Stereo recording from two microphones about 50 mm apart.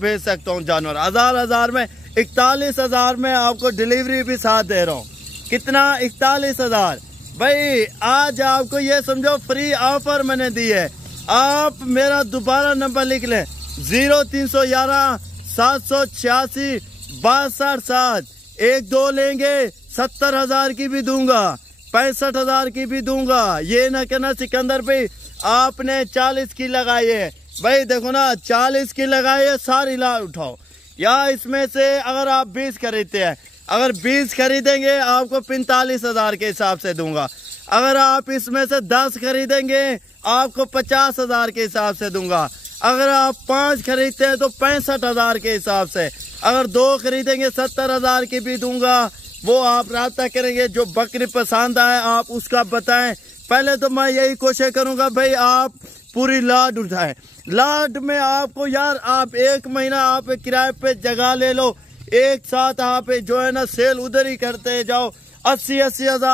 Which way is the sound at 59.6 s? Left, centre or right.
Right.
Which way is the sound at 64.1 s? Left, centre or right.
Right.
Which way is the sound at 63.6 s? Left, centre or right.
Centre.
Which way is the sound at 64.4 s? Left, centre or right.
Right.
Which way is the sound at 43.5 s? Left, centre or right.
Right.